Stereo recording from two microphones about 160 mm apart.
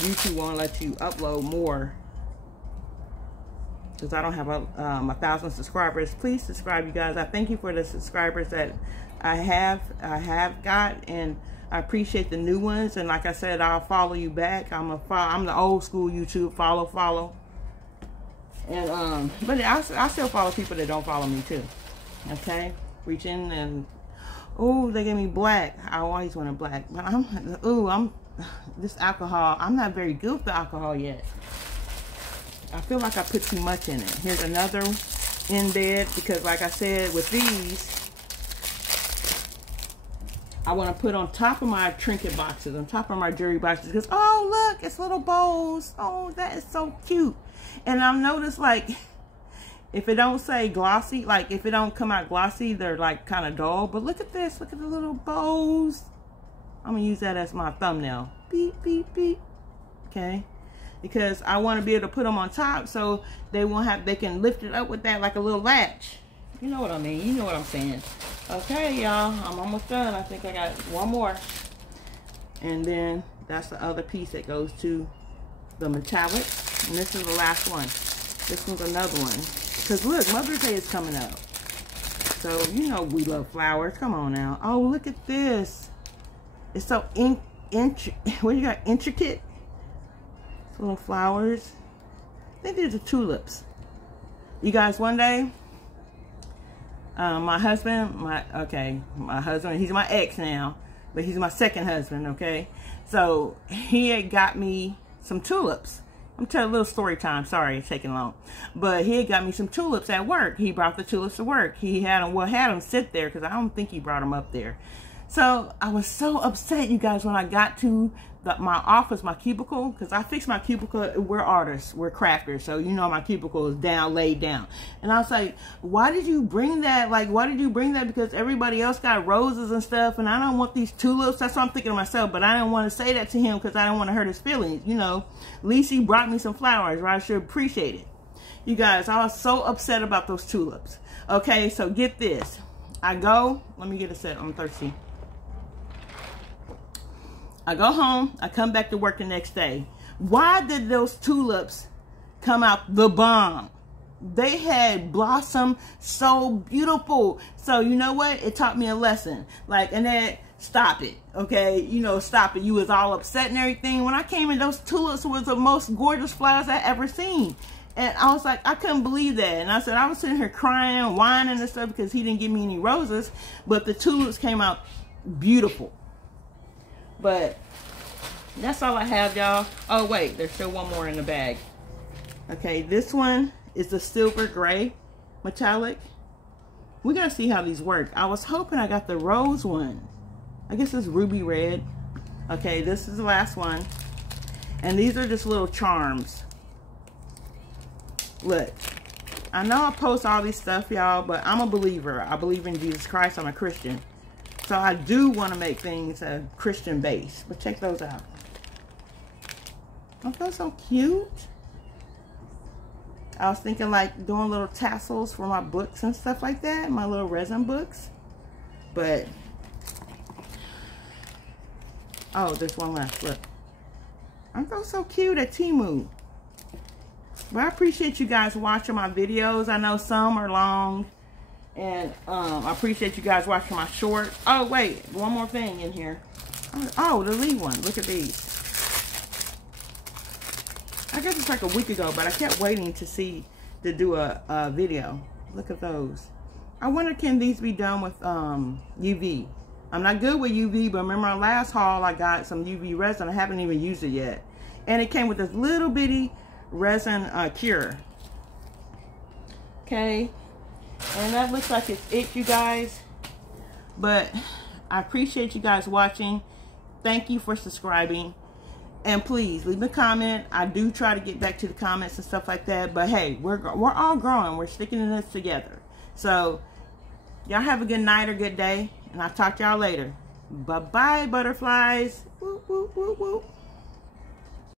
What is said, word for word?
YouTube won't let you upload more because I don't have a, um, a thousand subscribers. Please subscribe, you guys. I thank you for the subscribers that I have I have got, and I appreciate the new ones. And like I said, I'll follow you back. I'm a I'm the old school YouTube follow follow. And um, but I I still follow people that don't follow me too. Okay, reaching and oh, they gave me black. I always wanted black, but I'm oh I'm this alcohol. I'm not very good with the alcohol yet. I feel like I put too much in it. Here's another in bed because, like I said, with these, I want to put on top of my trinket boxes, on top of my jewelry boxes. Because, oh, look, it's little bowls. Oh, that is so cute. And I've noticed, like, if it don't say glossy, like, if it don't come out glossy, they're, like, kind of dull. But look at this. Look at the little bowls. I'm going to use that as my thumbnail. Beep, beep, beep. Okay. Because I want to be able to put them on top so they won't have, they can lift it up with that like a little latch. You know what I mean. You know what I'm saying. Okay, y'all. I'm almost done. I think I got one more. And then that's the other piece that goes to the metallic. And this is the last one. This one's another one. Because look, Mother's Day is coming up. So, you know we love flowers. Come on now. Oh, look at this. It's so in, intri what you got? Intricate? Little flowers. I think these are tulips. You guys, one day, um, my husband, my, okay, my husband, he's my ex now, but he's my second husband, okay? So, he had got me some tulips. I'm telling a little story time. Sorry, it's taking long. But he had got me some tulips at work. He brought the tulips to work. He had them, well, had them sit there because I don't think he brought them up there. So, I was so upset, you guys, when I got to the, my office, my cubicle, because I fixed my cubicle. We're artists, we're crafters, so you know my cubicle is down, laid down. And I was like, why did you bring that? Like, why did you bring that? Because everybody else got roses and stuff, and I don't want these tulips. That's what I'm thinking to myself, but I didn't want to say that to him because I didn't want to hurt his feelings, you know. At least he brought me some flowers, right? I should appreciate it. You guys, I was so upset about those tulips. Okay, so get this. I go, let me get a set, I'm thirsty. I go home, I come back to work the next day. Why did those tulips come out the bomb? They had blossomed so beautiful. So you know what? It taught me a lesson. Like, Annette, stop it, okay? You know, stop it. You was all upset and everything. When I came in, those tulips was the most gorgeous flowers I ever seen. And I was like, I couldn't believe that. And I said, I was sitting here crying, whining and stuff because he didn't give me any roses. But the tulips came out beautiful. But that's all I have, y'all. Oh, wait. There's still one more in the bag. Okay, this one is the silver gray metallic. We're going to see how these work. I was hoping I got the rose one. I guess it's ruby red. Okay, this is the last one. And these are just little charms. Look. I know I post all this stuff, y'all, but I'm a believer. I believe in Jesus Christ. I'm a Christian. So I do want to make things a Christian base. But check those out. Aren't those so cute? I was thinking like doing little tassels for my books and stuff like that. My little resin books. But, oh, there's one left. Look. Aren't those so cute at Temu? But I appreciate you guys watching my videos. I know some are long. And um, I appreciate you guys watching my short. Oh, wait. One more thing in here. Oh, the Lee one. Look at these. I guess it's like a week ago, but I kept waiting to see, to do a, a video. Look at those. I wonder, can these be done with um, U V? I'm not good with U V, but remember our last haul, I got some U V resin. I haven't even used it yet. And it came with this little bitty resin uh, cure. Okay. And that looks like it's it, you guys. But I appreciate you guys watching. Thank you for subscribing. And please leave a comment. I do try to get back to the comments and stuff like that. But hey, we're, we're all growing. We're sticking in this together. So y'all have a good night or good day. And I'll talk to y'all later. Bye-bye, butterflies. Whoop, whoop, whoop, whoop.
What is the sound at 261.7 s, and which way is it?
Speech, 5° left (ahead or behind).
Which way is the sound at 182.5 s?
20° left (ahead or behind).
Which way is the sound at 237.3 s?
15° left (ahead or behind).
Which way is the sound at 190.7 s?
25° left (ahead or behind).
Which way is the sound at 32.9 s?
15° left (ahead or behind).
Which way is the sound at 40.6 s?
30° left (ahead or behind).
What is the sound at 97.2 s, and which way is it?
Speech, 15° left (ahead or behind).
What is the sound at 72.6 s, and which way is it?
Speech, 25° left (ahead or behind).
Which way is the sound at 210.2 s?
15° left (ahead or behind).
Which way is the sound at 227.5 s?
20° left (ahead or behind).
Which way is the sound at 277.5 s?
15° left (ahead or behind).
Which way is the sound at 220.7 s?
25° left (ahead or behind).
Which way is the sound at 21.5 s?
10° left (ahead or behind).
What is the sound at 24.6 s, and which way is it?
Speech, 15° left (ahead or behind).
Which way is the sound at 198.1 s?
15° left (ahead or behind).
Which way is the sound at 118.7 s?
10° left (ahead or behind).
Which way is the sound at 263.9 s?
20° left (ahead or behind).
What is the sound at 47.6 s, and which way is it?
Speech, 20° left (ahead or behind).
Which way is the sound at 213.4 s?
20° left (ahead or behind).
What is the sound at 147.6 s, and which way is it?
A woman's voice, 20° left (ahead or behind).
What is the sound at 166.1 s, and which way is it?
Speech, 20° left (ahead or behind).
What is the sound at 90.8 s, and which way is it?
Speech, 20° left (ahead or behind).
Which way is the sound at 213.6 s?
20° left (ahead or behind).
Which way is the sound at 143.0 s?
20° left (ahead or behind).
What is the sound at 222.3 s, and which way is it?
Speech, 25° left (ahead or behind).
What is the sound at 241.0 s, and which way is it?
A man's voice, 20° left (ahead or behind).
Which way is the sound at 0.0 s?
15° left (ahead or behind).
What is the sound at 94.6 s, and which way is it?
Speech, 20° left (ahead or behind).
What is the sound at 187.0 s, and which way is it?
Speech, 30° left (ahead or behind).